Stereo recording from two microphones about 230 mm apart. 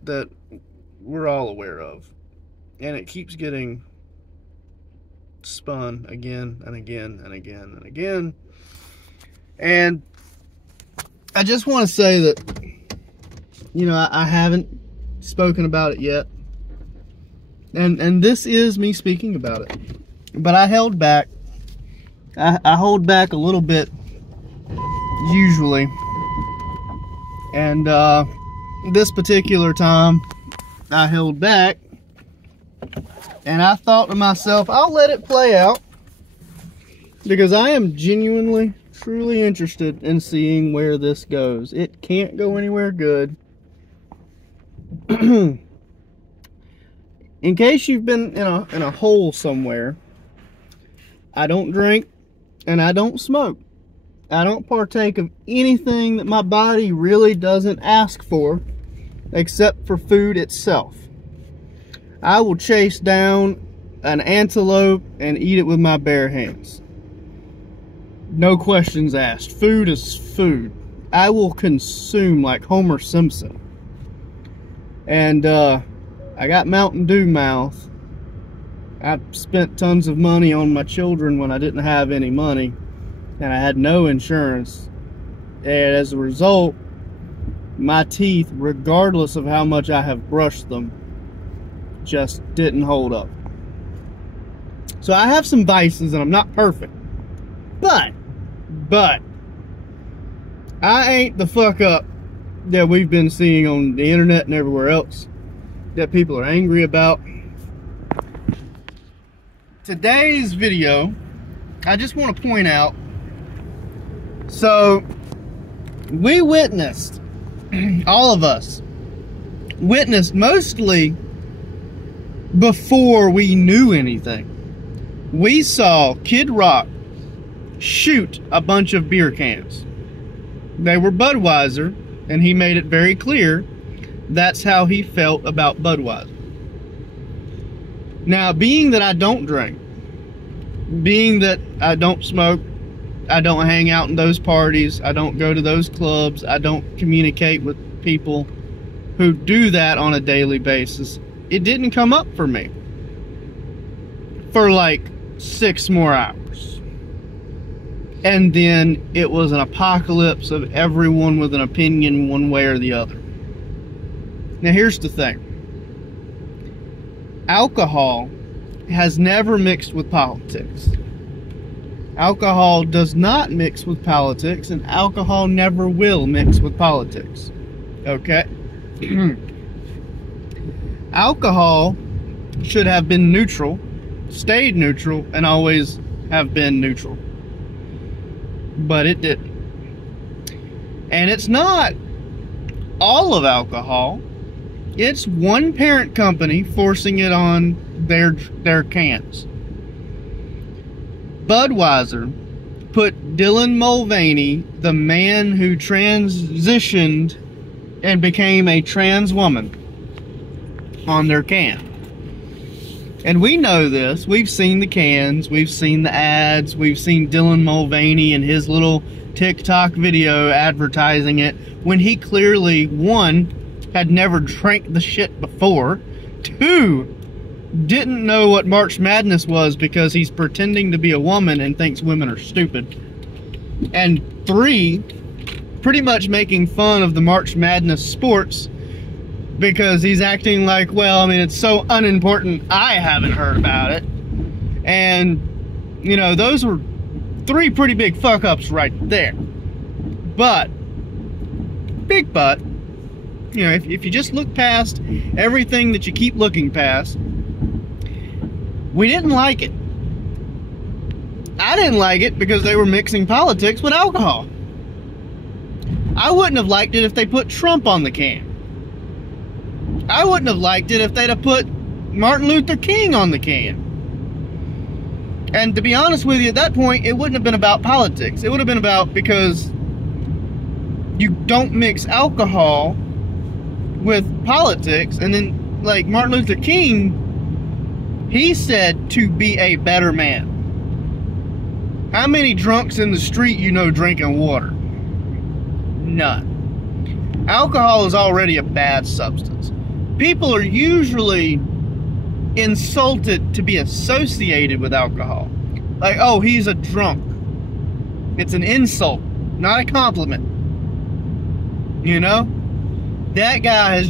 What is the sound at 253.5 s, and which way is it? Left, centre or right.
Speech, centre.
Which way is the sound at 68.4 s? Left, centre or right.
Centre.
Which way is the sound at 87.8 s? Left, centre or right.
Left.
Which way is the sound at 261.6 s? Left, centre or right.
Centre.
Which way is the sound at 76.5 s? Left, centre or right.
Left.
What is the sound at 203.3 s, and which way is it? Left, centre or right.
Speech, centre.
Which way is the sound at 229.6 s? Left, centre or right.
Centre.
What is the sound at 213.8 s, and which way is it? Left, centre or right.
Speech, centre.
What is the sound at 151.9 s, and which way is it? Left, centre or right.
A man's voice, centre.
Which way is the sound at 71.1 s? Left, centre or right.
Centre.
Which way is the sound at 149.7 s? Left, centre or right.
Centre.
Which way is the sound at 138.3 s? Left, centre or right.
Centre.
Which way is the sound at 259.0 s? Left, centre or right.
Centre.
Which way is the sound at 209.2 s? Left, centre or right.
Centre.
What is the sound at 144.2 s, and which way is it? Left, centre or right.
A man's voice, centre.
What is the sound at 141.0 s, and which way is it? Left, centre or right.
A man's voice, centre.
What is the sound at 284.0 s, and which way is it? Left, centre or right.
Speech, centre.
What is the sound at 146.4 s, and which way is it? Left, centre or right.
A man's voice, centre.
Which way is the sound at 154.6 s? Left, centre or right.
Centre.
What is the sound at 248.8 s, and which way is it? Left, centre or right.
Speech, centre.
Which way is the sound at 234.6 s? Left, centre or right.
Centre.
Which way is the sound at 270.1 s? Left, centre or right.
Centre.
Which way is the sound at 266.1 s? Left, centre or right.
Centre.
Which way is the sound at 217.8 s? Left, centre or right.
Centre.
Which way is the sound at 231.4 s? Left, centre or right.
Centre.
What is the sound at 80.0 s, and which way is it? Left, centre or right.
Speech, left.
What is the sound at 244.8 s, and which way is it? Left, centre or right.
A man's voice, centre.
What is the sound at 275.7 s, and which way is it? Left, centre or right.
Speech, centre.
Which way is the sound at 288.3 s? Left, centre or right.
Centre.